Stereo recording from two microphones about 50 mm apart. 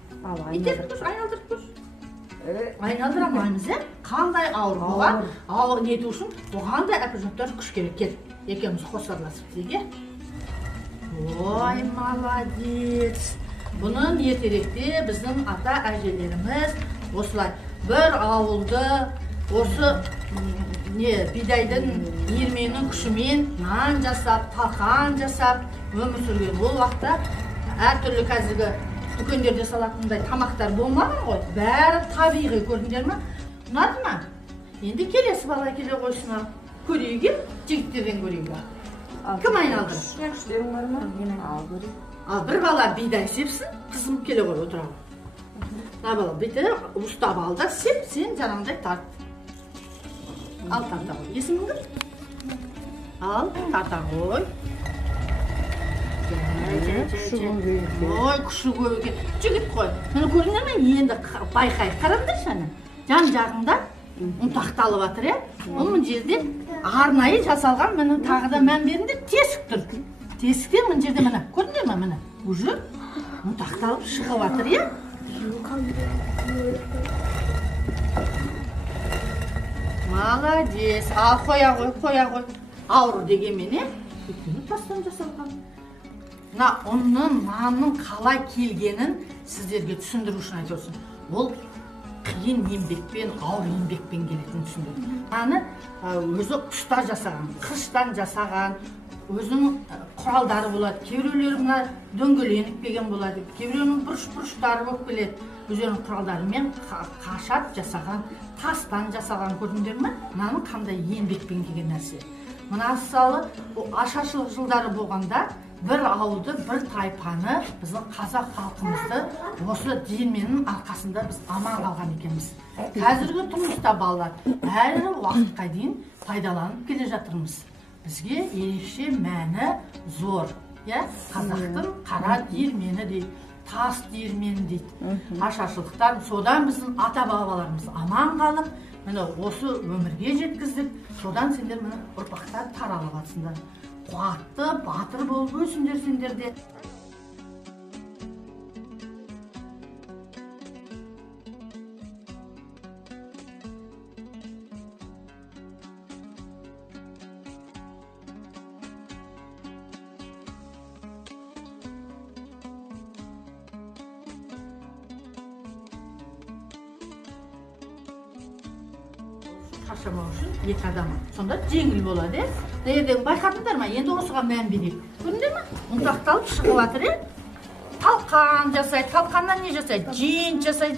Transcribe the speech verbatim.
Al aynadır. İtep tuş, aynadır tuş. Aynadır ama aynısı. Kanday ağır boğa. Ağır ne diyorsun? Boğanda epizottları kış gerek gel. Ekemiz kosarlasıp dege. Oy молодец. Bunun yeterekli bizim ata әжелерimiz осылай bir avulda осы не бидайдың ерменің күшімен нан жасап, талқан жасап өмір сүрген. Ол уақытта әртүрлі қазіргі дүкендерде салатындай тамақтар болмаған ғой. Бәрі табиғи, көрдіңдер ме? Ұнады ма? Енді келесі бала келе қойсына көрейге, жігіттерден көрейге. Кім айналды? Күштерің бар ма? Ал көрейге. Ал бір бала бидай сепсін, қызым келе қой отырағы. Мына бала бидай ұстап алды, сеп, сен жаңағыдай тарт. Al tarta koy. Есімің кім? Al tarta koy. Ой, күші көбеге. Жігіт қой. Мені көрдіңдер ме? Енді байқай. Қараңдар шаны. Жан жағында ұнтақталып жатыр, е? Оның жерде арнайы жасалған, мені тағы да мән беріңдер, тесік тұр. Тесіктен мені жерде мені. Көрдіңдер ме мені? Уже ұнтақталып шығып жатыр, е? Молодец. Ал қоя қой, қоя қой. Ауыр дегенмен, е? Өйткені тастан жасалған. Мына ұнның, нанның қалай келгенін сіздерге түсіндіру үшін айтырсын. Ол қиын еңбекпен, ауыр еңбекпен келетін түсіндірді. Наны өзі құшта жасаған, қыштан жасаған, өзінің құралдары болады. Кейбіреулері мына дөңгеленіп келген болады. Кейбіреуінің бұрыш-бұрыштары болып келеді. Өздерінің құралдарымен қашап жасаған, тастан жасаған, көрдіңдер ме? Мынаның қандай еңбекпен келген нәрсе. Мына мысалы ашаршылық жылдары болғанда бір ауылды, бір тайпаны, біздің қазақ халқымызды осы диірменнің арқасында біз аман қалған екенбіз. Қазіргі тұрмыста балалар әлі уақытқа дейін пайдаланып келе жатырмыз. Бізге ерекше мәні зор. Қазақтың қара диірмені дейді, тас диірмені дейді. Ашаршылықтан содан біздің ата-бабаларымыз аман қалып, міне осы өмірге жеткіздік. Содан сендер міне ұрпақтар таралып жатсыңдар. Қуатты, батыр болып өсіңдер сендерде. Шаршамау үшін екі адам. Сонда жеңіл болады. Ертең байқадыңдар ма? Енді осыған мән берейік. Көрдіңдер ме? Ұнтақталып шығып жатыр, е? Талқан жасайды. Талқаннан не жасайды? Жент жасайды.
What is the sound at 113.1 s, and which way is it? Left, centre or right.
A woman's voice, centre.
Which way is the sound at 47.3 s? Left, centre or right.
Centre.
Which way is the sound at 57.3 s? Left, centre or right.
Centre.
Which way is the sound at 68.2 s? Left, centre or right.
Centre.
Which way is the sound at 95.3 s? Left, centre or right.
Centre.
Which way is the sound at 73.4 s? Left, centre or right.
Left.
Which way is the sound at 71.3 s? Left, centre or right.
Centre.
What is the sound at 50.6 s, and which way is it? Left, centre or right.
A man's voice, centre.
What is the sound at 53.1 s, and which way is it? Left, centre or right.
Dishes, centre.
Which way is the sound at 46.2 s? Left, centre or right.
Centre.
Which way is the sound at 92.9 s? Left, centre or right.
Centre.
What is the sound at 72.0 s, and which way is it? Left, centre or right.
Music, centre.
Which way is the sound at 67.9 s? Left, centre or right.
Centre.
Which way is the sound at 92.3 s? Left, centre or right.
Centre.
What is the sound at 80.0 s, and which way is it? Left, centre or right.
A woman's voice, centre.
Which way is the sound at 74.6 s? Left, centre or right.
Centre.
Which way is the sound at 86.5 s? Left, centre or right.
Centre.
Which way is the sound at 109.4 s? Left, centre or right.
Centre.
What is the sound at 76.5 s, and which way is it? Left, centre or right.
Whale vocalization, centre.